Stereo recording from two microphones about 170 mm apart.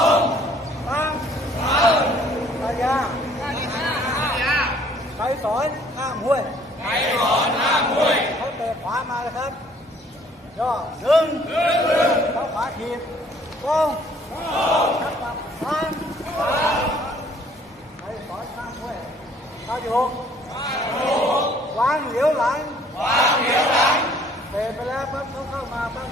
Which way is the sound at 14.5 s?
Centre (ahead or behind).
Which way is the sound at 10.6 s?
Centre (ahead or behind).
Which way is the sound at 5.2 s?
20° right (ahead or behind).